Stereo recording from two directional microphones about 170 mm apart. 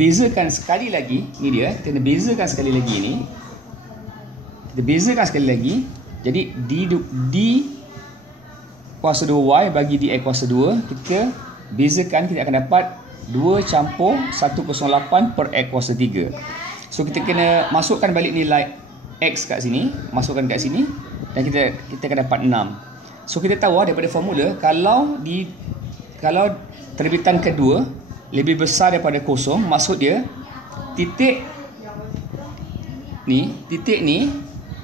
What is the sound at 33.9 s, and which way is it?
Speech, 60° right (ahead or behind).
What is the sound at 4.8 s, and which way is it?
Speech, 45° right (ahead or behind).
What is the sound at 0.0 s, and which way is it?
Speech, 45° right (ahead or behind).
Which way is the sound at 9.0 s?
35° right (ahead or behind).